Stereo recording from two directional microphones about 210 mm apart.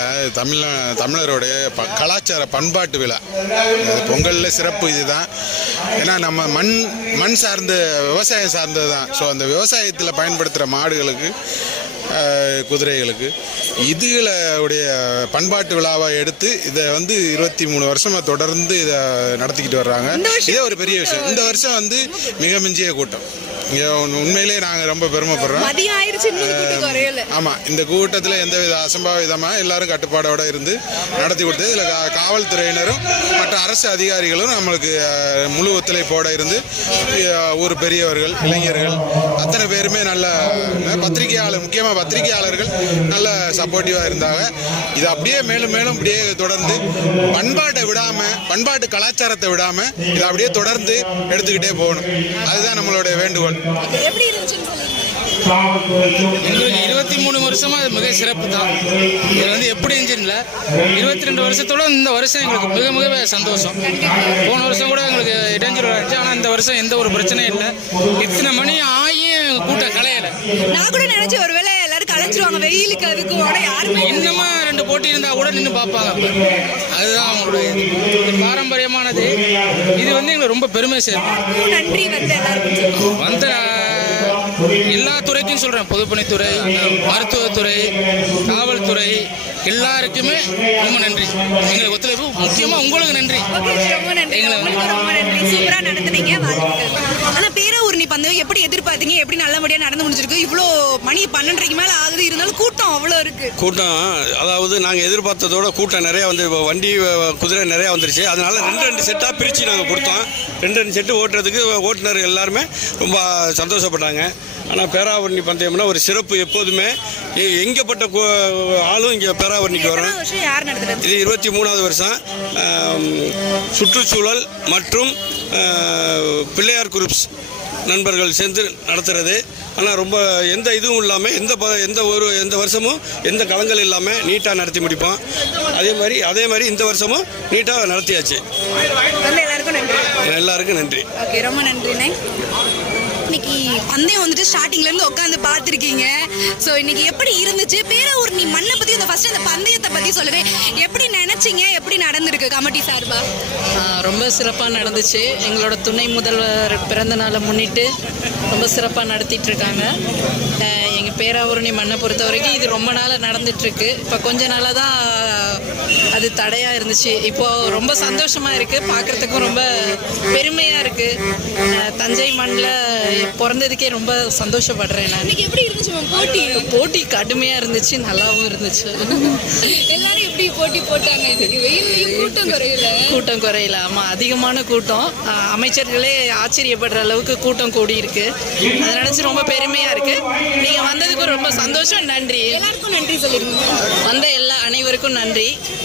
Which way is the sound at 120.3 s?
Centre (ahead or behind).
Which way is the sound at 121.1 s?
45° left (ahead or behind).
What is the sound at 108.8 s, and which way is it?
A man's voice, 45° left (ahead or behind).